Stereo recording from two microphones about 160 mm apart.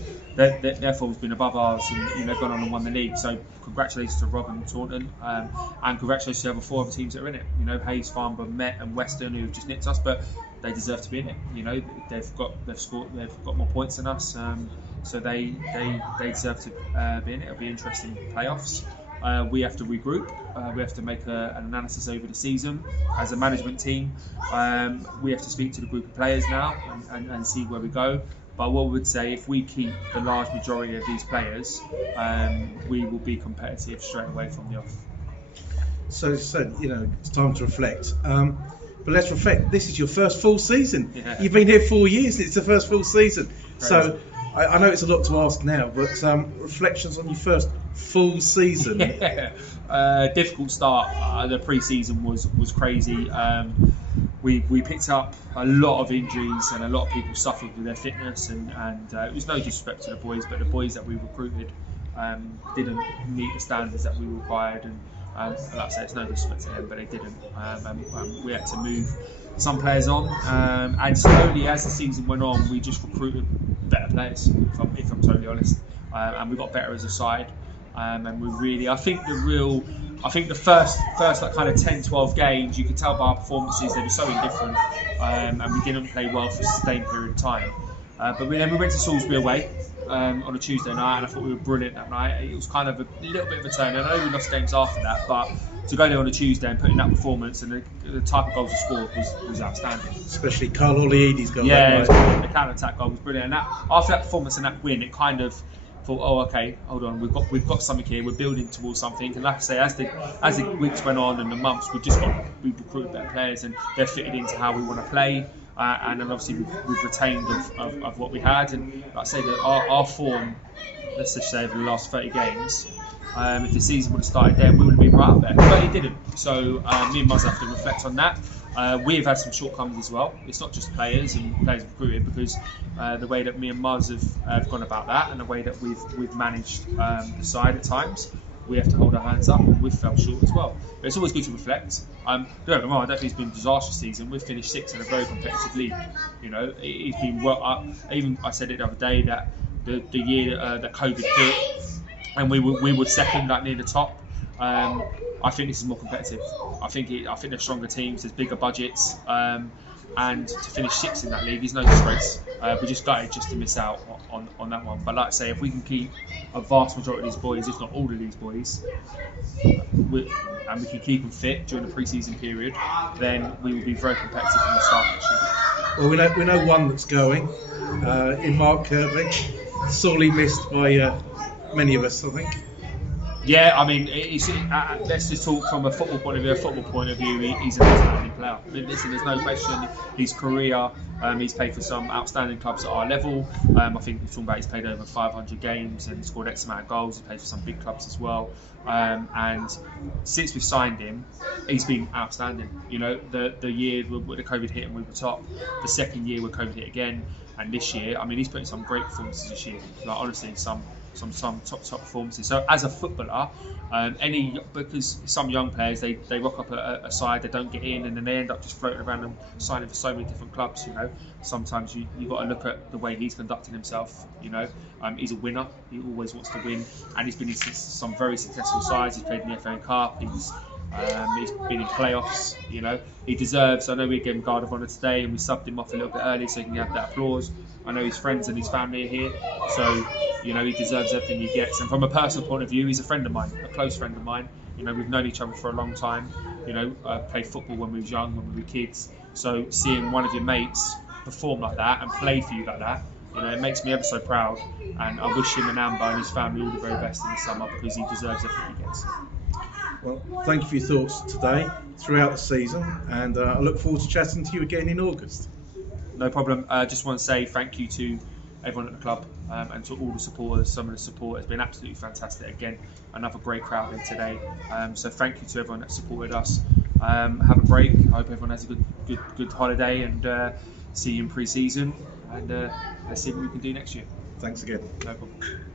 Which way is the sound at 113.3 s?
45° right (ahead or behind).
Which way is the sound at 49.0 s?
35° right (ahead or behind).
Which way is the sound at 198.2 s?
40° right (ahead or behind).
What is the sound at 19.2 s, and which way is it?
Speech, 30° right (ahead or behind).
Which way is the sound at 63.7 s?
35° right (ahead or behind).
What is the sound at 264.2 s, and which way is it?
A man's voice, 90° right.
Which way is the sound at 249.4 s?
40° right (ahead or behind).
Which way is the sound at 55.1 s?
20° right (ahead or behind).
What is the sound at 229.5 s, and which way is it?
Speech, 40° right (ahead or behind).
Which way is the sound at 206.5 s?
35° right (ahead or behind).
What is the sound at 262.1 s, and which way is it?
A man's voice, 90° right.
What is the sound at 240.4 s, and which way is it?
A man's voice, 45° right (ahead or behind).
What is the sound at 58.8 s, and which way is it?
Speech, 30° right (ahead or behind).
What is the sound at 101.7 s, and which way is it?
A man's voice, 35° right (ahead or behind).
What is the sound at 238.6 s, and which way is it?
A man's voice, 45° right (ahead or behind).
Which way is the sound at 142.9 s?
25° right (ahead or behind).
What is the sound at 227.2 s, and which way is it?
A man's voice, 35° right (ahead or behind).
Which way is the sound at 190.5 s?
25° right (ahead or behind).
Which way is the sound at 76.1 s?
25° right (ahead or behind).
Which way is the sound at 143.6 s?
40° right (ahead or behind).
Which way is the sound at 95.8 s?
25° right (ahead or behind).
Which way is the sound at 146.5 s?
40° right (ahead or behind).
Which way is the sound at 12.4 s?
35° right (ahead or behind).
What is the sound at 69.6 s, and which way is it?
Speech, 20° right (ahead or behind).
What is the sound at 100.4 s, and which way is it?
Speech, 90° right.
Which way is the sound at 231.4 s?
40° right (ahead or behind).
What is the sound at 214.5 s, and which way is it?
Speech, 40° right (ahead or behind).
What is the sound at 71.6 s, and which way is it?
A man's voice, 35° right (ahead or behind).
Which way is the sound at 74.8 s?
40° right (ahead or behind).